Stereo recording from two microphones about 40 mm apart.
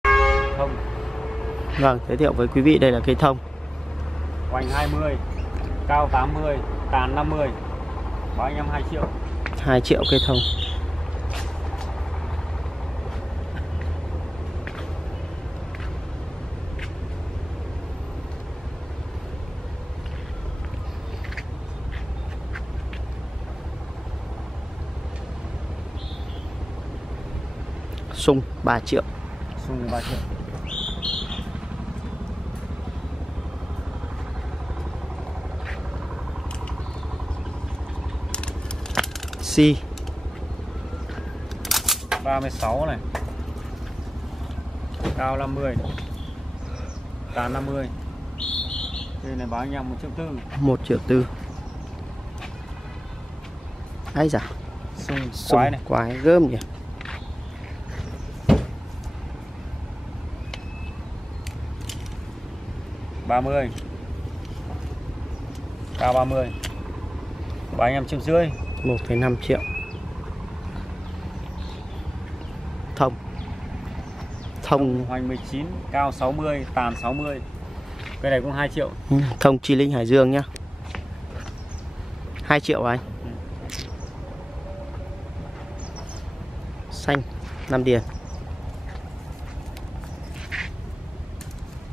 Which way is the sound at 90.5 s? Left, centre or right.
Centre.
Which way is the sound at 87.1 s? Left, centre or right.
Centre.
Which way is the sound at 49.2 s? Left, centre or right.
Centre.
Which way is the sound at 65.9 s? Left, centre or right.
Centre.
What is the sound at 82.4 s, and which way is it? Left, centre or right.
Speech, centre.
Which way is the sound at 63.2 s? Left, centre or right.
Centre.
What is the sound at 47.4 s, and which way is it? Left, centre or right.
Speech, centre.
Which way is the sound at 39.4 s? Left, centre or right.
Centre.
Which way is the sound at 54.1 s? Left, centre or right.
Centre.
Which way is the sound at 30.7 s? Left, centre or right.
Left.